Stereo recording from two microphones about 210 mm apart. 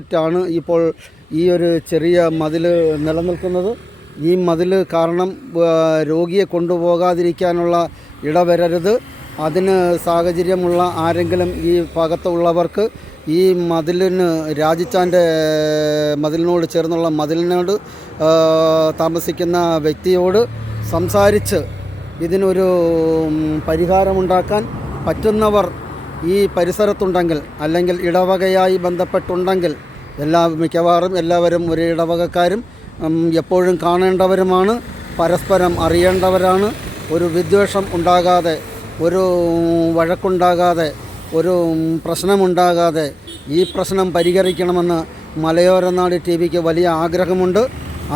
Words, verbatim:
ാണ് ഇപ്പോൾ ഈ ഒരു ചെറിയ മതിൽ നിലനിൽക്കുന്നത്. ഈ മതിൽ കാരണം രോഗിയെ കൊണ്ടുപോകാതിരിക്കാനുള്ള ഇടവരരുത്. അതിന് സാഹചര്യമുള്ള ആരെങ്കിലും ഈ ഭാഗത്തുള്ളവർക്ക് ഈ മതിലിന് രാജിച്ചാൻ്റെ മതിലിനോട് ചേർന്നുള്ള മതിലിനോട് താമസിക്കുന്ന വ്യക്തിയോട് സംസാരിച്ച് ഇതിനൊരു പരിഹാരമുണ്ടാക്കാൻ പറ്റുന്നവർ ഈ പരിസരത്തുണ്ടെങ്കിൽ, അല്ലെങ്കിൽ ഇടവകയായി ബന്ധപ്പെട്ടുണ്ടെങ്കിൽ, എല്ലാ മിക്കവാറും എല്ലാവരും ഒരു ഇടവകക്കാരും എപ്പോഴും കാണേണ്ടവരുമാണ്, പരസ്പരം അറിയേണ്ടവരാണ്. ഒരു വിദ്വേഷം ഉണ്ടാകാതെ, ഒരു വഴക്കുണ്ടാകാതെ, ഒരു പ്രശ്നമുണ്ടാകാതെ ഈ പ്രശ്നം പരിഹരിക്കണമെന്ന് മലയോര നാട് ടി വിക്ക് വലിയ ആഗ്രഹമുണ്ട്.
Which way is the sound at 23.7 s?
20° right (ahead or behind).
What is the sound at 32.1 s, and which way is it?
Speech, centre (ahead or behind).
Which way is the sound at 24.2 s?
5° left (ahead or behind).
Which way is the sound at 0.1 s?
Centre (ahead or behind).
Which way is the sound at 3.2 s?
20° right (ahead or behind).